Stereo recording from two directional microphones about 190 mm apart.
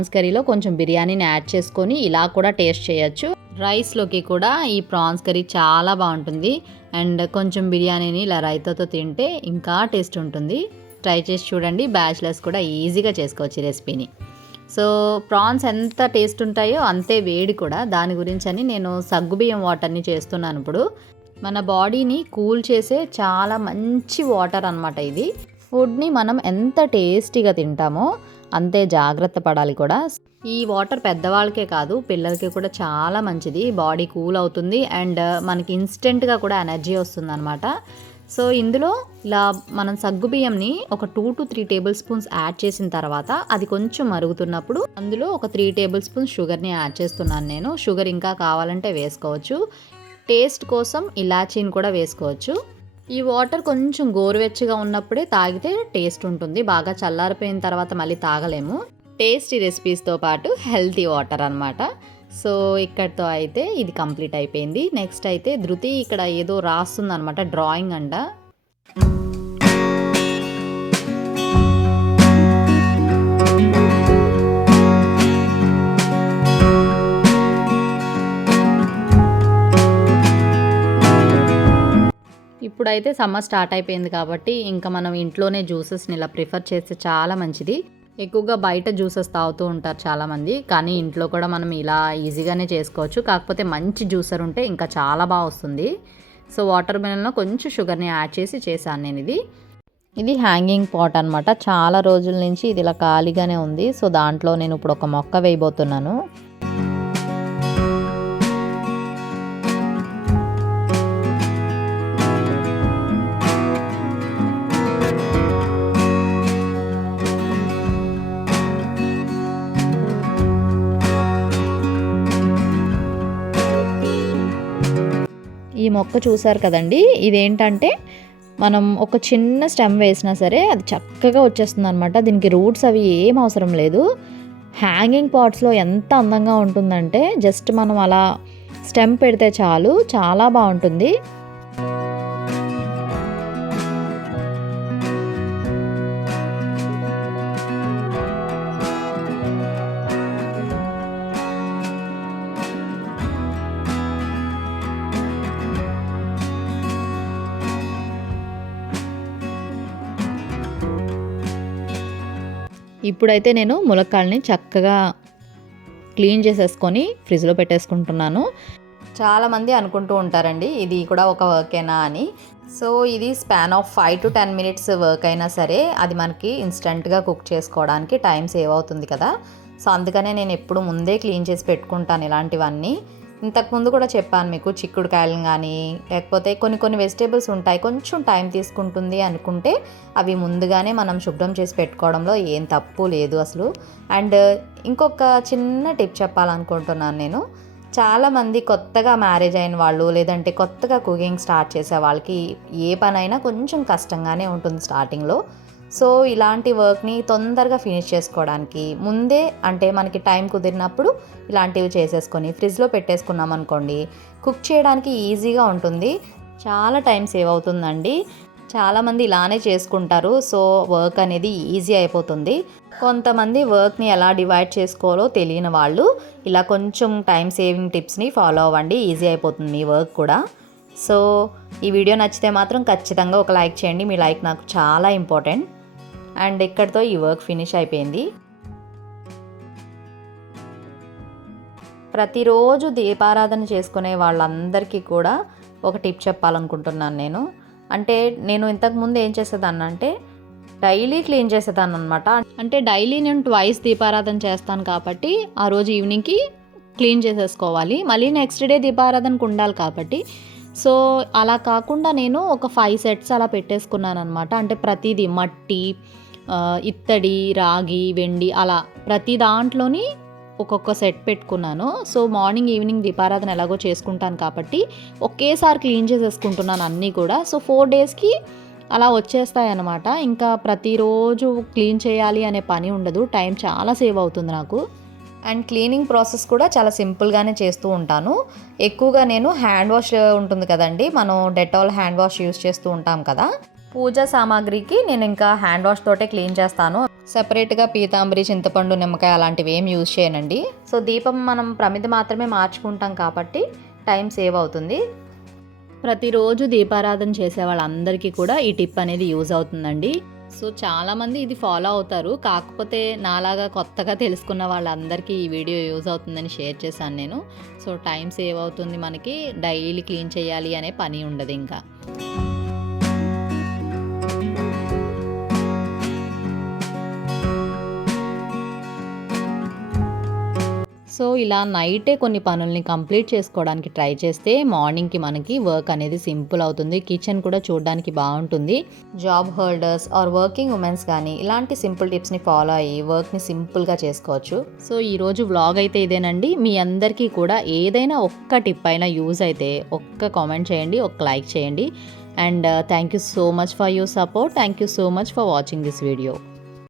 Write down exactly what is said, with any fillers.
Prawns కర్రీలో కొంచెం బిర్యానీని యాడ్ చేసుకొని ఇలా కూడా టేస్ట్ చేయొచ్చు. రైస్లోకి కూడా ఈ ప్రాన్స్ కర్రీ చాలా బాగుంటుంది. అండ్ కొంచెం బిర్యానీని ఇలా రైతాతో తింటే ఇంకా టేస్ట్ ఉంటుంది. ట్రై చేసి చూడండి. బ్యాచిలర్స్ కూడా ఈజీగా చేసుకోవచ్చు ఈ రెసిపీని. సో ప్రాన్స్ ఎంత టేస్ట్ ఉంటాయో అంతే వేడి కూడా. దాని గురించి అని నేను సగ్గుబియ్యం వాటర్ని చేస్తున్నాను. ఇప్పుడు మన బాడీని కూల్ చేసే చాలా మంచి వాటర్ అన్నమాట ఇది. ఫుడ్ని మనం ఎంత టేస్టీగా తింటామో అంతే జాగ్రత్త పడాలి కూడా. ఈ వాటర్ పెద్దవాళ్ళకే కాదు పిల్లలకి కూడా చాలా మంచిది. బాడీ కూల్ అవుతుంది అండ్ మనకి ఇన్స్టెంట్గా కూడా ఎనర్జీ వస్తుంది అనమాట. సో ఇందులో ఇలా మనం సగ్గుబియ్యంని ఒక two to three table spoons add చేసిన తర్వాత అది కొంచెం మరుగుతున్నప్పుడు అందులో ఒక త్రీ టేబుల్ స్పూన్స్ షుగర్ని యాడ్ చేస్తున్నాను నేను. షుగర్ ఇంకా కావాలంటే వేసుకోవచ్చు. టేస్ట్ కోసం ఇలాచీని కూడా వేసుకోవచ్చు. ఈ వాటర్ కొంచెం గోరువెచ్చగా ఉన్నప్పుడే తాగితే టేస్ట్ ఉంటుంది. బాగా చల్లారిపోయిన తర్వాత మళ్ళీ తాగలేము. టేస్టీ రెసిపీస్తో పాటు హెల్తీ వాటర్ అన్నమాట. సో ఇక్కడితో అయితే ఇది కంప్లీట్ అయిపోయింది. నెక్స్ట్ అయితే ధృతి ఇక్కడ ఏదో రాస్తుంది అనమాట, డ్రాయింగ్ అంట. ఇప్పుడైతే సమ్మర్ స్టార్ట్ అయిపోయింది కాబట్టి ఇంకా మనం ఇంట్లోనే జ్యూసెస్ని ఇలా ప్రిఫర్ చేస్తే చాలా మంచిది. ఎక్కువగా బయట జ్యూసెస్ తాగుతూ ఉంటారు చాలామంది, కానీ ఇంట్లో కూడా మనం ఇలా ఈజీగానే చేసుకోవచ్చు. కాకపోతే మంచి జ్యూసర్ ఉంటే ఇంకా చాలా బాగా వస్తుంది. సో వాటర్ మిలన్లో కొంచెం షుగర్ని యాడ్ చేసి చేశాను నేను ఇది. ఇది హ్యాంగింగ్ పాట్ అనమాట. చాలా రోజుల నుంచి ఇది ఇలా ఖాళీగానే ఉంది. సో దాంట్లో నేను ఇప్పుడు ఒక మొక్క వేయబోతున్నాను. ఈ మొక్క చూసారు కదండి, ఇదేంటంటే మనం ఒక చిన్న స్టెమ్ వేసినా సరే అది చక్కగా వచ్చేస్తుంది అనమాట. దీనికి రూట్స్ అవి ఏం అవసరం లేదు. హ్యాంగింగ్ పాట్స్లో ఎంత అందంగా ఉంటుందంటే జస్ట్ మనం అలా స్టెమ్ పెడితే చాలు, చాలా బాగుంటుంది. ఇప్పుడైతే నేను ములక్కాడని చక్కగా క్లీన్ చేసేసుకొని ఫ్రిడ్జ్లో పెట్టేసుకుంటున్నాను. చాలామంది అనుకుంటూ ఉంటారండి ఇది కూడా ఒక వర్కేనా అని. సో ఇది span of five to ten minutes work అయినా సరే అది మనకి ఇన్స్టెంట్గా కుక్ చేసుకోవడానికి టైం సేవ్ అవుతుంది కదా. సో అందుకనే నేను ఎప్పుడు ముందే క్లీన్ చేసి పెట్టుకుంటాను ఇలాంటివన్నీ. ఇంతకుముందు కూడా చెప్పాను మీకు, చిక్కుడుకాయలు కానీ లేకపోతే కొన్ని కొన్ని వెజిటేబుల్స్ ఉంటాయి కొంచెం టైం తీసుకుంటుంది అనుకుంటే అవి ముందుగానే మనం శుభ్రం చేసి పెట్టుకోవడంలో ఏం తప్పు లేదు అసలు. అండ్ ఇంకొక చిన్న టిప్ చెప్పాలనుకుంటున్నాను నేను. చాలామంది కొత్తగా మ్యారేజ్ అయిన వాళ్ళు లేదంటే కొత్తగా కుకింగ్ స్టార్ట్ చేసే వాళ్ళకి ఏ పనైనా కొంచెం కష్టంగానే ఉంటుంది స్టార్టింగ్లో. సో ఇలాంటి వర్క్ని తొందరగా ఫినిష్ చేసుకోవడానికి ముందే అంటే మనకి టైం కుదిరినప్పుడు ఇలాంటివి చేసేసుకొని ఫ్రిడ్జ్లో పెట్టేసుకున్నాం అనుకోండి, కుక్ చేయడానికి ఈజీగా ఉంటుంది, చాలా టైం సేవ్ అవుతుందండి. చాలామంది ఇలానే చేసుకుంటారు. సో వర్క్ అనేది ఈజీ అయిపోతుంది. కొంతమంది వర్క్ని ఎలా డివైడ్ చేసుకోవాలో తెలియని వాళ్ళు ఇలా కొంచెం టైం సేవింగ్ టిప్స్ని ఫాలో అవ్వండి, ఈజీ అయిపోతుంది మీ వర్క్ కూడా. సో ఈ వీడియో నచ్చితే మాత్రం ఖచ్చితంగా ఒక లైక్ చేయండి, మీ లైక్ నాకు చాలా ఇంపార్టెంట్. అండ్ ఇక్కడితో ఈ వర్క్ ఫినిష్ అయిపోయింది. ప్రతిరోజు దీపారాధన చేసుకునే వాళ్ళందరికీ కూడా ఒక టిప్ చెప్పాలనుకుంటున్నాను నేను. అంటే నేను ఇంతకుముందు ఏం చేసేదాన్ని అంటే డైలీ క్లీన్ చేసేదాన్ని అనమాట. అంటే డైలీ నేను ట్వైస్ దీపారాధన చేస్తాను కాబట్టి ఆ రోజు ఈవినింగ్కి క్లీన్ చేసేసుకోవాలి, మళ్ళీ నెక్స్ట్ డే దీపారాధనకు ఉండాలి కాబట్టి. సో అలా కాకుండా నేను ఒక ఫైవ్ సెట్స్ అలా పెట్టేసుకున్నాను అనమాట. అంటే ప్రతిదీ మట్టి, ఇత్తడి, రాగి, వెండి అలా ప్రతి దాంట్లోని ఒక్కొక్క సెట్ పెట్టుకున్నాను. సో మార్నింగ్ ఈవినింగ్ దీపారాధన ఎలాగో చేసుకుంటాను కాబట్టి ఒకేసారి క్లీన్ చేసేసుకుంటున్నాను అన్నీ కూడా. సో ఫోర్ డేస్కి అలా వచ్చేస్తాయి అన్నమాట. ఇంకా ప్రతిరోజు క్లీన్ చేయాలి అనే పని ఉండదు, టైం చాలా సేవ్ అవుతుంది నాకు. అండ్ క్లీనింగ్ ప్రాసెస్ కూడా చాలా సింపుల్గానే చేస్తూ ఉంటాను. ఎక్కువగా నేను హ్యాండ్ వాష్ ఉంటుంది కదండి, మనం డెటాల్ హ్యాండ్ వాష్ యూస్ చేస్తూ ఉంటాం కదా. పూజా సామాగ్రికి నేను ఇంకా హ్యాండ్ వాష్ తోటే క్లీన్ చేస్తాను. సెపరేట్గా పీతాంబరి, చింతపండు, నిమ్మకాయ అలాంటివి ఏం యూజ్ చేయనండి. సో దీపం మనం ప్రమిద మాత్రమే మార్చుకుంటాం కాబట్టి టైం సేవ్ అవుతుంది. ప్రతిరోజు దీపారాధన చేసే వాళ్ళందరికీ కూడా ఈ టిప్ అనేది యూజ్ అవుతుందండి. సో చాలామంది ఇది ఫాలో అవుతారు, కాకపోతే నాలాగా కొత్తగా తెలుసుకున్న వాళ్ళందరికీ ఈ వీడియో యూజ్ అవుతుందని షేర్ చేశాను నేను. సో టైం సేవ్ అవుతుంది, మనకి డైలీ క్లీన్ చేయాలి అనే పని ఉండదు ఇంకా. సో ఇలా నైటే కొన్ని పనుల్ని కంప్లీట్ చేసుకోవడానికి ట్రై చేస్తే మార్నింగ్కి మనకి వర్క్ అనేది సింపుల్ అవుతుంది, కిచెన్ కూడా చూడడానికి బాగుంటుంది. Job holders are working women's కానీ ఇలాంటి సింపుల్ టిప్స్ని ఫాలో అయ్యి వర్క్ని సింపుల్గా చేసుకోవచ్చు. సో ఈరోజు వ్లాగ్ అయితే ఇదేనండి. మీ అందరికీ కూడా ఏదైనా ఒక్క టిప్ అయినా యూజ్ అయితే ఒక్క కామెంట్ చేయండి, ఒక్క లైక్ చేయండి. And thank you so much for your support. Thank you so much for watching this video.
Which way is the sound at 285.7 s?
45° right (ahead or behind).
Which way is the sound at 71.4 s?
Centre (ahead or behind).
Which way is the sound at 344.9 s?
25° right (ahead or behind).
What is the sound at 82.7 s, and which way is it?
A woman's voice, 15° right (ahead or behind).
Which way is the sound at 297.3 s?
50° right (ahead or behind).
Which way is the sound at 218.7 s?
45° right (ahead or behind).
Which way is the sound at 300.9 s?
15° right (ahead or behind).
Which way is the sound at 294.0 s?
30° right (ahead or behind).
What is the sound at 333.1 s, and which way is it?
A woman's voice, 25° right (ahead or behind).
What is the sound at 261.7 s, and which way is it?
A woman's voice, 25° right (ahead or behind).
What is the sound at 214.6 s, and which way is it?
A woman's voice, 45° right (ahead or behind).